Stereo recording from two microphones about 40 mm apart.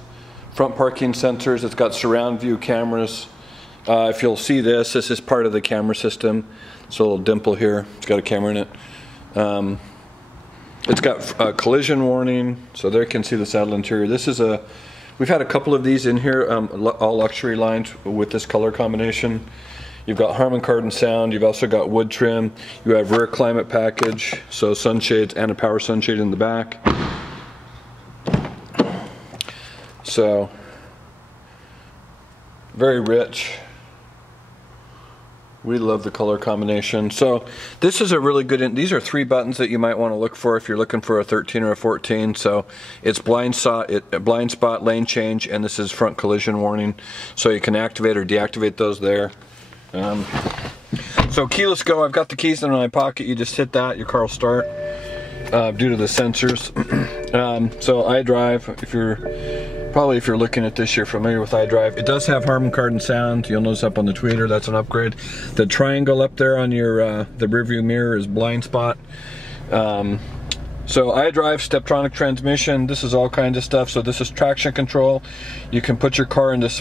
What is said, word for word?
Front parking sensors, it's got surround view cameras. Uh, if you'll see this, this is part of the camera system. It's a little dimple here, it's got a camera in it. Um, it's got a collision warning, so there you can see the saddle interior. This is a, we've had a couple of these in here, um, all luxury lines with this color combination. You've got Harman Kardon sound, you've also got wood trim, you have rear climate package, so sunshades and a power sunshade in the back. So, very rich. We love the color combination. So this is a really good, in these are three buttons that you might want to look for if you're looking for a thirteen or a fourteen. So it's blind spot, it, blind spot, lane change, and this is front collision warning. So you can activate or deactivate those there. Um, so keyless go, I've got the keys in my pocket. You just hit that, your car will start uh, due to the sensors. um, so iDrive, if you're Probably if you're looking at this, you're familiar with iDrive. It does have Harman Kardon sound. You'll notice up on the tweeter, that's an upgrade. The triangle up there on your uh, the rear view mirror is blind spot. Um, so iDrive, Steptronic transmission, this is all kinds of stuff. So this is traction control. You can put your car into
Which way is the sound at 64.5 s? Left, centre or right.
Left.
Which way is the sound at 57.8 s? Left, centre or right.
Centre.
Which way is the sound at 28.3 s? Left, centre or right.
Left.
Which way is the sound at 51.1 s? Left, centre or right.
Left.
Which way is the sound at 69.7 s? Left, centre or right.
Left.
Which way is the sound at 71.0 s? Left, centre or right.
Left.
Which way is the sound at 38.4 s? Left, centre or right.
Left.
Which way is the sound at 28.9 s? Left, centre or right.
Centre.